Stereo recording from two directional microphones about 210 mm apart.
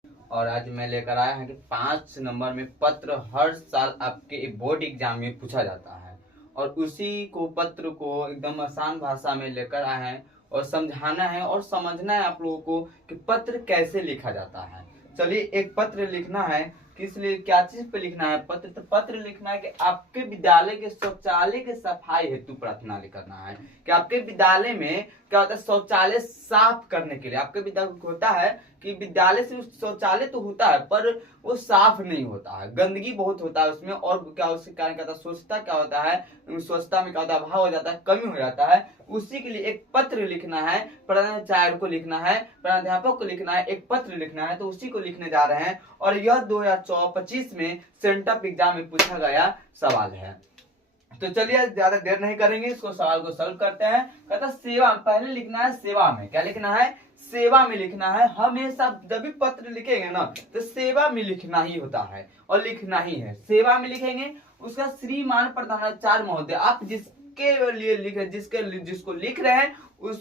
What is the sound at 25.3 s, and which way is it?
Speech, 10° right (ahead or behind).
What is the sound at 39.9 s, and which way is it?
Speech, 10° right (ahead or behind).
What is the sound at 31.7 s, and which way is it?
Speech, 5° right (ahead or behind).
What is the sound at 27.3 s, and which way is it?
Speech, 10° right (ahead or behind).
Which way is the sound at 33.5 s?
5° right (ahead or behind).